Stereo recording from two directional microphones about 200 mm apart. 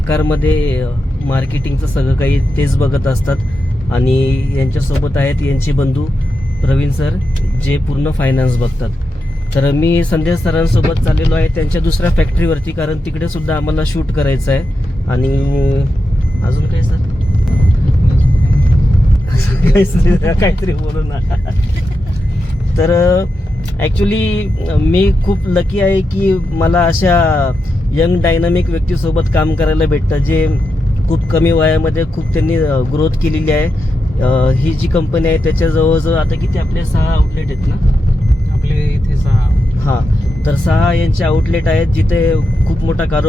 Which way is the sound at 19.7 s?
15° left (ahead or behind).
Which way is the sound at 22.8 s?
15° left (ahead or behind).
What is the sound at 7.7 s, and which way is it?
Speech, 10° left (ahead or behind).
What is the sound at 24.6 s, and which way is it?
Speech, 10° left (ahead or behind).